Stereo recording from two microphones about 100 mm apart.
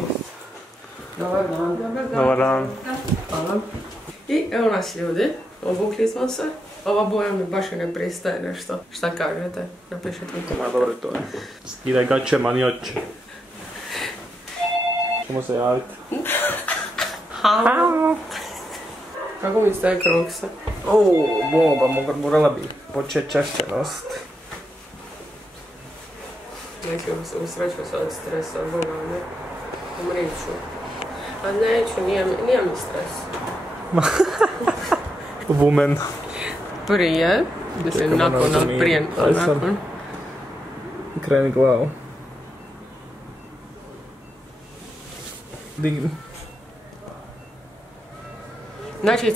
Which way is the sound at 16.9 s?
Centre (ahead or behind).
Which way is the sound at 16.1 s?
20° left (ahead or behind).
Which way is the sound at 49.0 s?
5° left (ahead or behind).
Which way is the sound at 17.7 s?
20° right (ahead or behind).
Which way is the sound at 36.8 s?
Centre (ahead or behind).